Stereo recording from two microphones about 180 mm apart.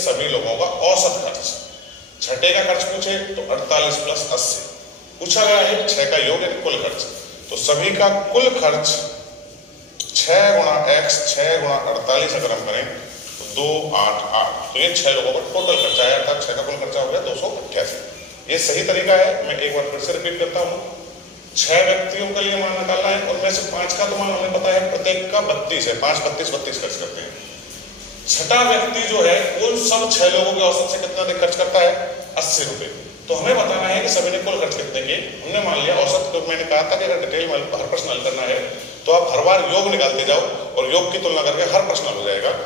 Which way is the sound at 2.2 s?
40° left (ahead or behind).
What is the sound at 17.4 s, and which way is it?
A man's voice, 40° left (ahead or behind).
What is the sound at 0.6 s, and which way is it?
A man's voice, 40° left (ahead or behind).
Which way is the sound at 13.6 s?
40° left (ahead or behind).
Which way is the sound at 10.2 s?
40° left (ahead or behind).